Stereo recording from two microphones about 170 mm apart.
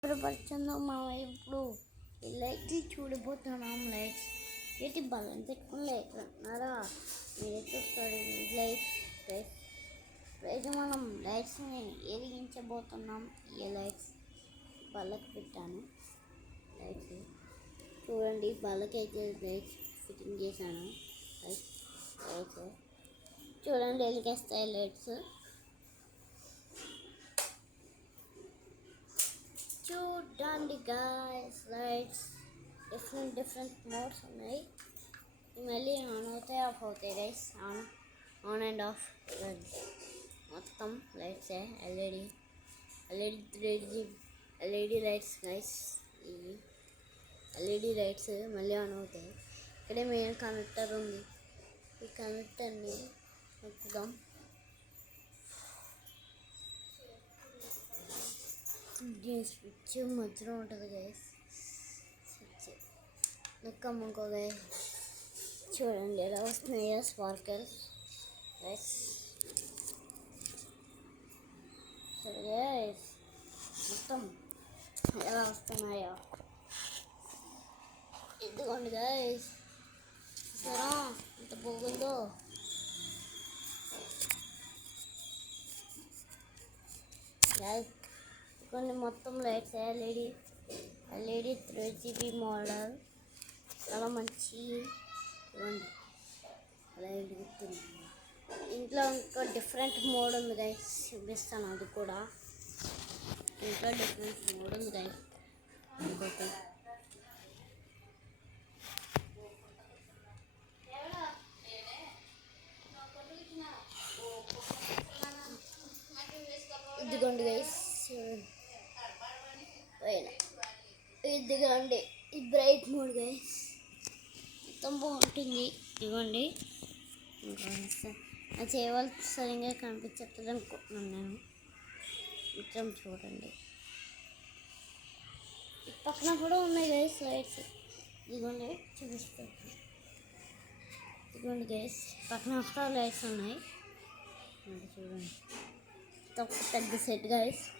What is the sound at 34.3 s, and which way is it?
Speech, 30° right (ahead or behind).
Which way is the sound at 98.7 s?
10° right (ahead or behind).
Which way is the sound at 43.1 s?
20° right (ahead or behind).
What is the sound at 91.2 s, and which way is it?
Speech, 25° right (ahead or behind).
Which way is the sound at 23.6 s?
30° right (ahead or behind).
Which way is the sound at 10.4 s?
25° right (ahead or behind).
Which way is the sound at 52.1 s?
25° right (ahead or behind).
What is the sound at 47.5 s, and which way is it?
Speech, 15° right (ahead or behind).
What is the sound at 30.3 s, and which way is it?
A child's voice, 40° right (ahead or behind).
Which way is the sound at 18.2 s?
15° right (ahead or behind).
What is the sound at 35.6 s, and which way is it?
A child's voice, 35° right (ahead or behind).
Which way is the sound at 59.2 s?
40° right (ahead or behind).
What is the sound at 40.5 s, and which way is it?
Speech, 10° right (ahead or behind).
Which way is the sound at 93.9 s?
10° right (ahead or behind).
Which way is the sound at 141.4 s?
5° left (ahead or behind).